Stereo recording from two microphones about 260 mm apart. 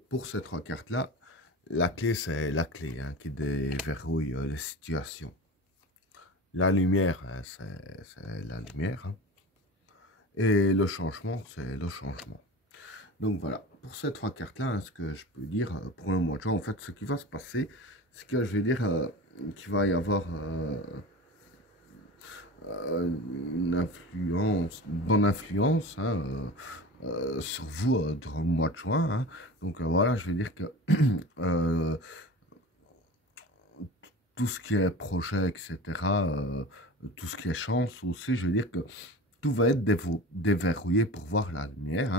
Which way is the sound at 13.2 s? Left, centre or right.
Left.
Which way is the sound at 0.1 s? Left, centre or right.
Left.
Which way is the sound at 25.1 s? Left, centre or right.
Left.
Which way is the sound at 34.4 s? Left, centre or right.
Left.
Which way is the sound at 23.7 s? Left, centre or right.
Left.